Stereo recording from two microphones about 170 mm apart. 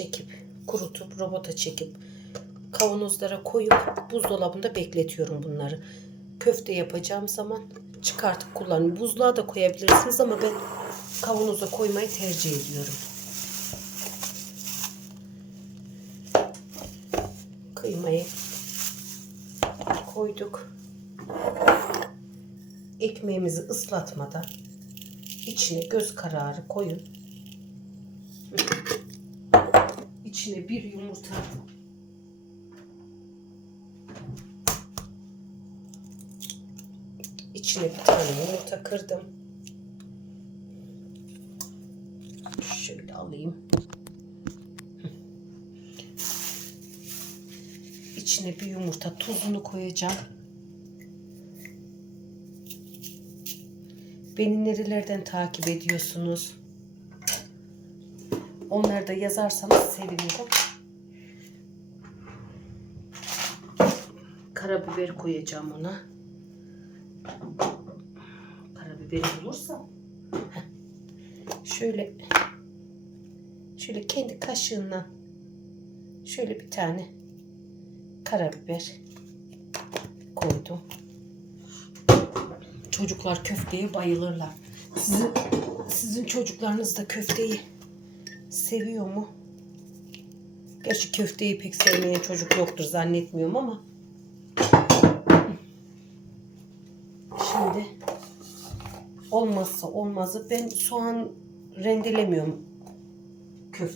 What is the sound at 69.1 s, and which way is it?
Speech, 5° right (ahead or behind).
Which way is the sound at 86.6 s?
30° left (ahead or behind).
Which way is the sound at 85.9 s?
45° left (ahead or behind).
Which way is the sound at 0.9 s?
25° left (ahead or behind).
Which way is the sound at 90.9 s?
25° left (ahead or behind).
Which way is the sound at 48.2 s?
20° left (ahead or behind).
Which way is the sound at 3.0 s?
25° left (ahead or behind).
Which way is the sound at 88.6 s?
20° left (ahead or behind).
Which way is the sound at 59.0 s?
15° left (ahead or behind).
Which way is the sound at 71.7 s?
20° left (ahead or behind).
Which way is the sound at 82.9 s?
35° left (ahead or behind).